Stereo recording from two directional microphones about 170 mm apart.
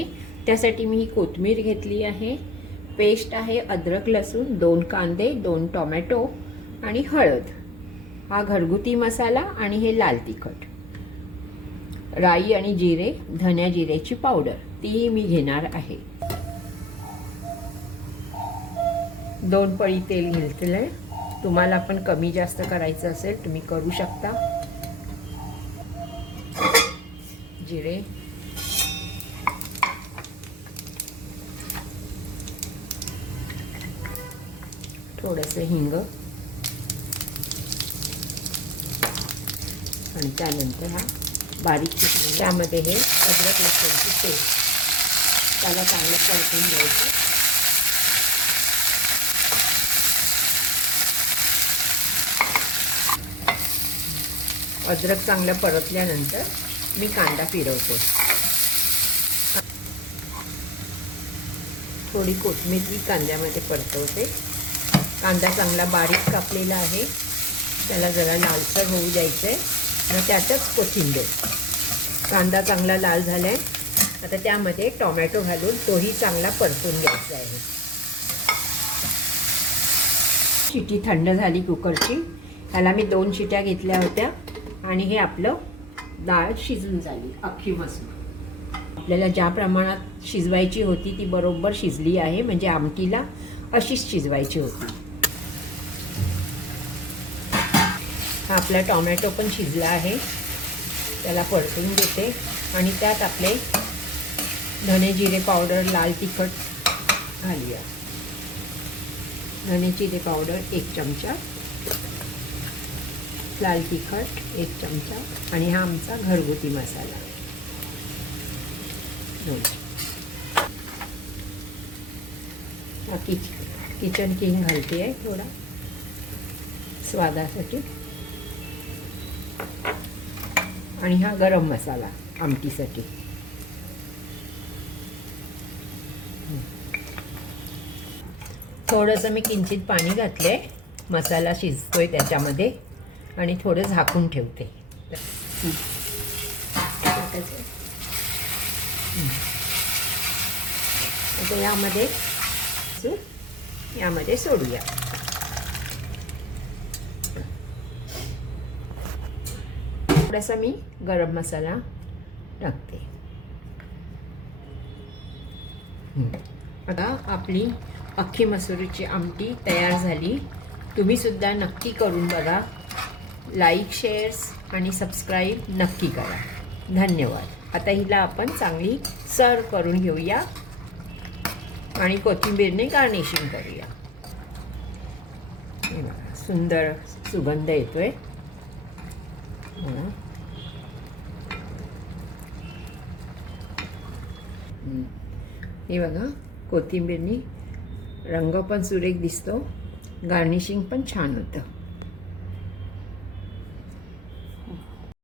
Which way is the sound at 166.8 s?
60° left (ahead or behind).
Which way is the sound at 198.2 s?
60° left (ahead or behind).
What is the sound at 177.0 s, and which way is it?
A woman's voice, 55° left (ahead or behind).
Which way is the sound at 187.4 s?
35° left (ahead or behind).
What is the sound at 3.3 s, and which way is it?
A woman's voice, 35° left (ahead or behind).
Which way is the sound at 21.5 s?
65° left (ahead or behind).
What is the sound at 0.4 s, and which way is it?
A woman's voice, 40° left (ahead or behind).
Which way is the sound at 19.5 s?
60° left (ahead or behind).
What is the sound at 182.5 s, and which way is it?
Speech, 55° left (ahead or behind).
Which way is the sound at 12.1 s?
30° left (ahead or behind).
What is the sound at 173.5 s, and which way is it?
A woman's voice, 60° left (ahead or behind).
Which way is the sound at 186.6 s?
55° left (ahead or behind).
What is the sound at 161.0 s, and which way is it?
A woman's voice, 55° left (ahead or behind).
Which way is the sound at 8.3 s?
35° left (ahead or behind).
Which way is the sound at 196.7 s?
60° left (ahead or behind).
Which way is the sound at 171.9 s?
55° left (ahead or behind).